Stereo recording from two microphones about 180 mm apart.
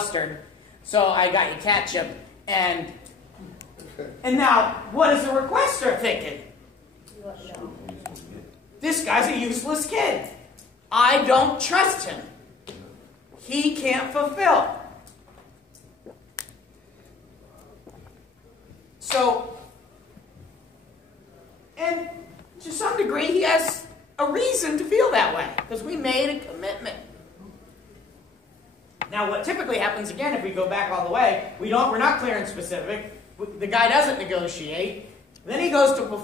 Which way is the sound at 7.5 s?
15° left (ahead or behind).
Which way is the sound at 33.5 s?
Centre (ahead or behind).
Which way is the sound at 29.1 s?
Centre (ahead or behind).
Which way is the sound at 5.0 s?
10° left (ahead or behind).